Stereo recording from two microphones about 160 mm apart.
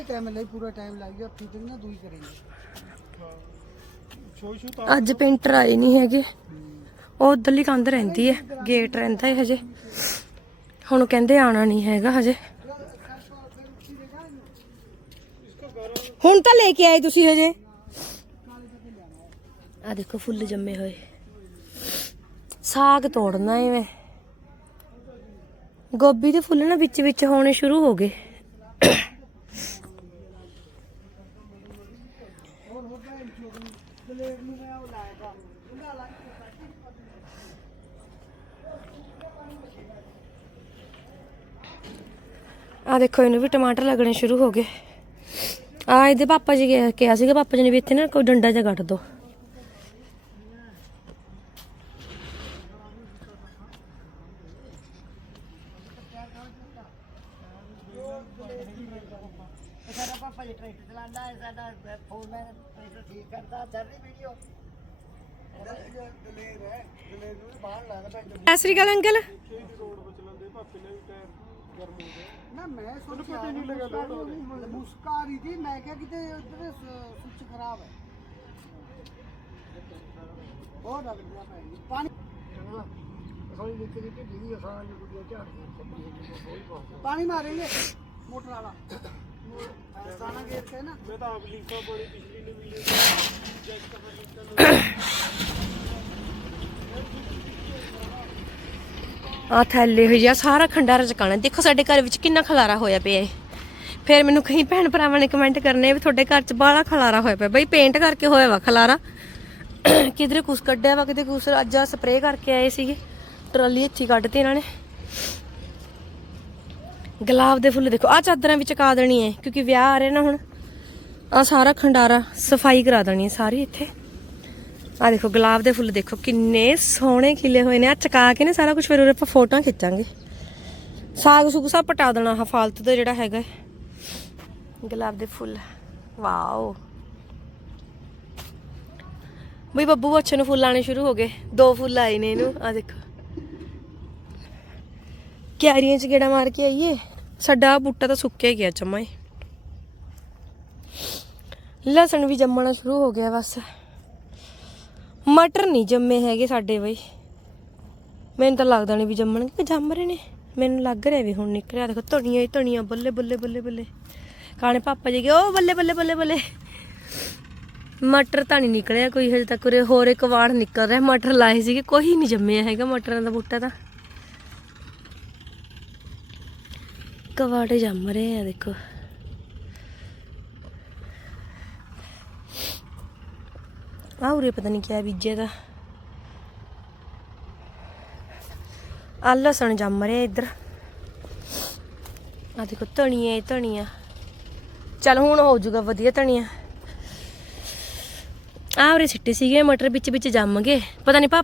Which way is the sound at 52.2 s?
30° right (ahead or behind).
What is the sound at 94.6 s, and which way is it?
A woman's voice, 10° right (ahead or behind).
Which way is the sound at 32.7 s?
40° left (ahead or behind).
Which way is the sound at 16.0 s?
50° right (ahead or behind).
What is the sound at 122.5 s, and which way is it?
Speech, 10° right (ahead or behind).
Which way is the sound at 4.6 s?
25° right (ahead or behind).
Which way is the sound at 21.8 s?
10° left (ahead or behind).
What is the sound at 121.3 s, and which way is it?
A woman's voice, 30° right (ahead or behind).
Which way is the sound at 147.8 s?
Centre (ahead or behind).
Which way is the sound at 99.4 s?
15° right (ahead or behind).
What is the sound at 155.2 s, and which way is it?
Speech, centre (ahead or behind).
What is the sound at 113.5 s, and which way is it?
Speech, 30° left (ahead or behind).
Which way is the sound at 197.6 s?
10° right (ahead or behind).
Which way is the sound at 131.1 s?
30° right (ahead or behind).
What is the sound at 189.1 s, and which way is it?
Speech, centre (ahead or behind).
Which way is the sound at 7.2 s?
10° right (ahead or behind).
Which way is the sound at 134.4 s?
10° right (ahead or behind).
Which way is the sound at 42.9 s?
Centre (ahead or behind).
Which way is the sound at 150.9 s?
5° right (ahead or behind).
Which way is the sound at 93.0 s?
55° right (ahead or behind).